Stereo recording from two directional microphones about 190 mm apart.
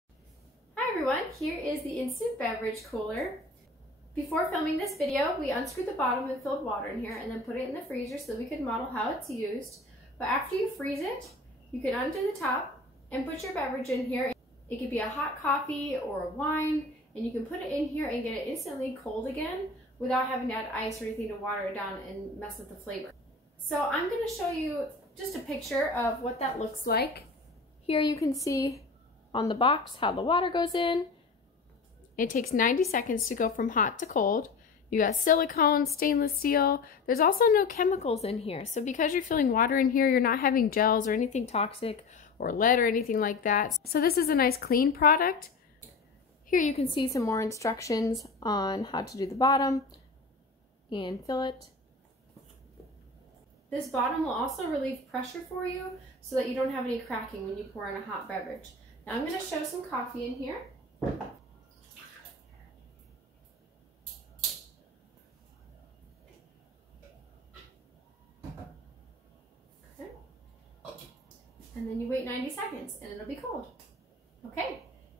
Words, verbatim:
Hi everyone, here is the instant beverage cooler. Before filming this video, we unscrewed the bottom and filled water in here and then put it in the freezer so that we could model how it's used. But after you freeze it, you can undo the top and put your beverage in here. It could be a hot coffee or a wine, and you can put it in here and get it instantly cold again without having to add ice or anything to water it down and mess with the flavor. So I'm going to show you just a picture of what that looks like. Here you can see on the box how the water goes in. It takes ninety seconds to go from hot to cold. You got silicone, stainless steel. There's also no chemicals in here. So because you're filling water in here, you're not having gels or anything toxic or lead or anything like that. So this is a nice clean product. Here you can see some more instructions on how to do the bottom and fill it. This bottom will also relieve pressure for you so that you don't have any cracking when you pour in a hot beverage. Now I'm going to show some coffee in here. Okay. And then you wait ninety seconds and it'll be cold. Okay,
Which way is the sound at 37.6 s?
45° left (ahead or behind).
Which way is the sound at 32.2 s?
45° left (ahead or behind).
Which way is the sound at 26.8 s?
55° left (ahead or behind).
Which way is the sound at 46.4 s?
40° left (ahead or behind).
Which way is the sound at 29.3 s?
25° left (ahead or behind).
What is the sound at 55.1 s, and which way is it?
Speech, centre (ahead or behind).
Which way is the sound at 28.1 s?
15° left (ahead or behind).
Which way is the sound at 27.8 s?
30° left (ahead or behind).